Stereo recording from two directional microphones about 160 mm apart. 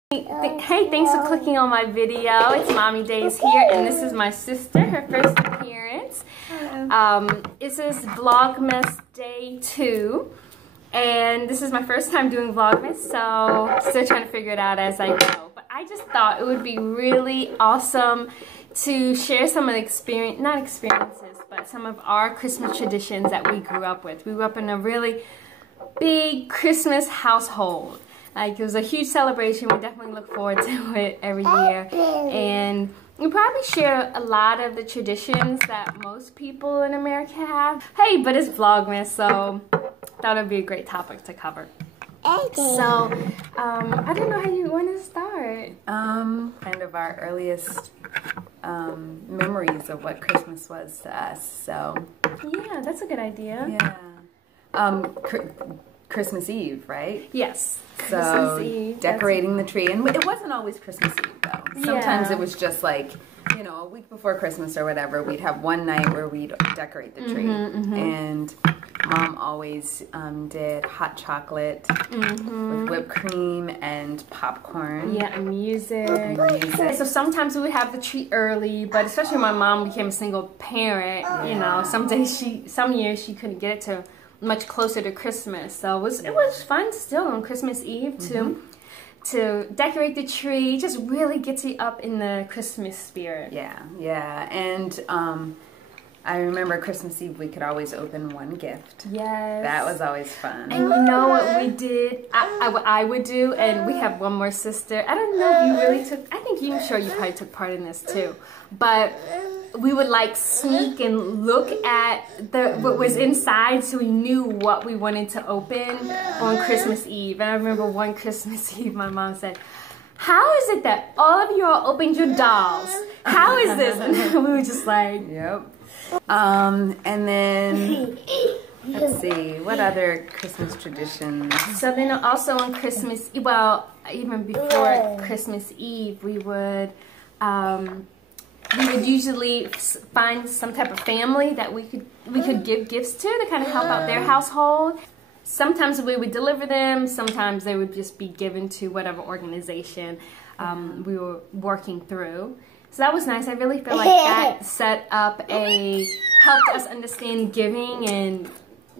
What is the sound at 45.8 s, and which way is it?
Speech, 15° right (ahead or behind).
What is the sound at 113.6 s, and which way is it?
A woman's voice, 15° left (ahead or behind).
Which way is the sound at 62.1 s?
15° right (ahead or behind).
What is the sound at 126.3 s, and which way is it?
Speech, 20° right (ahead or behind).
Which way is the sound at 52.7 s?
15° left (ahead or behind).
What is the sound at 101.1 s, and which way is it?
A woman's voice, 15° left (ahead or behind).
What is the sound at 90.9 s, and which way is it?
A woman's voice, 20° left (ahead or behind).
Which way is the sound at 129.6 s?
15° right (ahead or behind).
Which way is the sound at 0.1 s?
15° left (ahead or behind).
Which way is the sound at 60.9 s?
65° right (ahead or behind).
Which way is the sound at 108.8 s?
20° left (ahead or behind).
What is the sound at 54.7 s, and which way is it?
Speech, 15° right (ahead or behind).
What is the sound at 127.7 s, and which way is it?
Speech, 45° left (ahead or behind).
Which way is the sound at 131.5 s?
15° left (ahead or behind).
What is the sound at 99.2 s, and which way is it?
A woman's voice, 15° left (ahead or behind).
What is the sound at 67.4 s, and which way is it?
Speech, 10° left (ahead or behind).